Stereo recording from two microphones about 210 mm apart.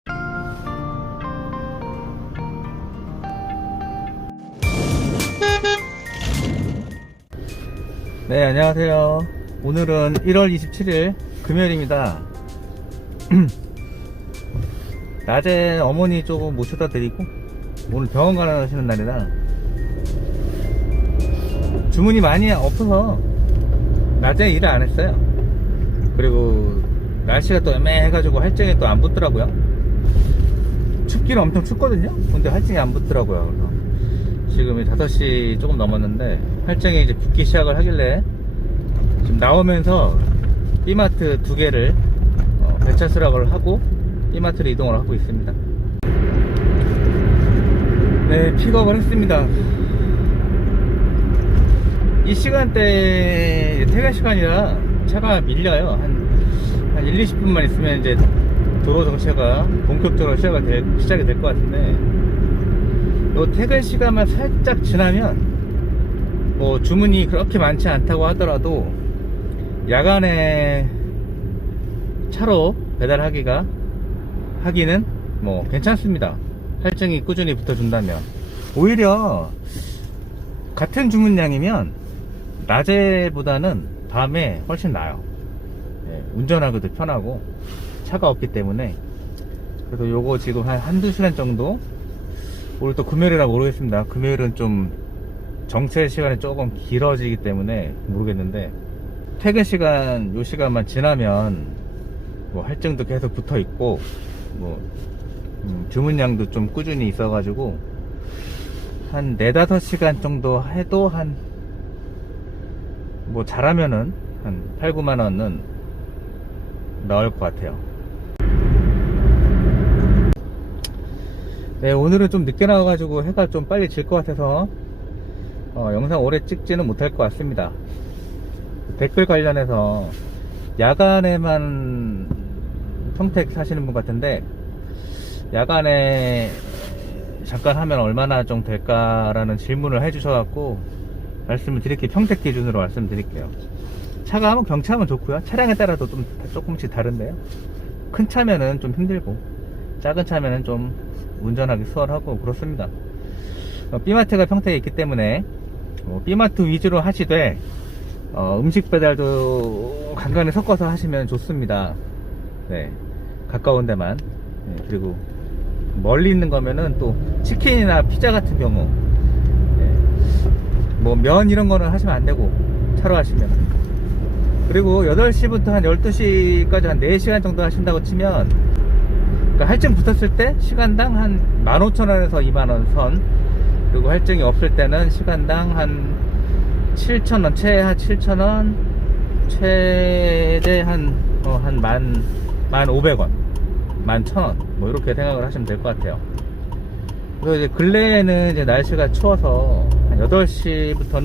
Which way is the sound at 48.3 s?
15° left (ahead or behind).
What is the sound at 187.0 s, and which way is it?
Speech, 15° left (ahead or behind).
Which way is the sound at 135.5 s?
20° left (ahead or behind).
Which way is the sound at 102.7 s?
15° left (ahead or behind).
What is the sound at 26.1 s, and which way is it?
Speech, 20° left (ahead or behind).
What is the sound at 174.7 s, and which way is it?
Speech, 15° left (ahead or behind).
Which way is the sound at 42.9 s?
20° left (ahead or behind).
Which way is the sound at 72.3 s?
20° left (ahead or behind).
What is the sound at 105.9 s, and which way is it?
Speech, 10° left (ahead or behind).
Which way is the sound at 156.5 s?
15° left (ahead or behind).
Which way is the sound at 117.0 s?
15° left (ahead or behind).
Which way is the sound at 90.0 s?
15° left (ahead or behind).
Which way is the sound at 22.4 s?
15° left (ahead or behind).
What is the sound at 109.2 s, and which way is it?
Speech, 15° left (ahead or behind).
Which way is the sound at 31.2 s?
15° left (ahead or behind).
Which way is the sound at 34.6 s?
20° left (ahead or behind).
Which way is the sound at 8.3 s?
15° left (ahead or behind).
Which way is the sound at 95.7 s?
15° left (ahead or behind).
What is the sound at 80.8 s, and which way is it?
A man's voice, 15° left (ahead or behind).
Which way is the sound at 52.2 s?
15° left (ahead or behind).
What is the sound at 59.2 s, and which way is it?
Speech, 20° left (ahead or behind).